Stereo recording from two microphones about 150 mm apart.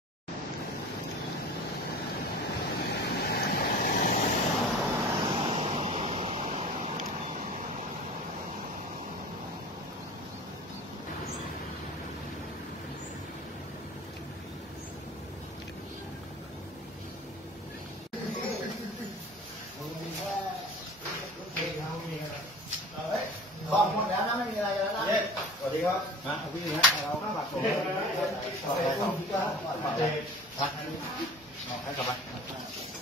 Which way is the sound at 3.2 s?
90° left.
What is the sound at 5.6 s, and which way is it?
Vehicle, 45° right (ahead or behind).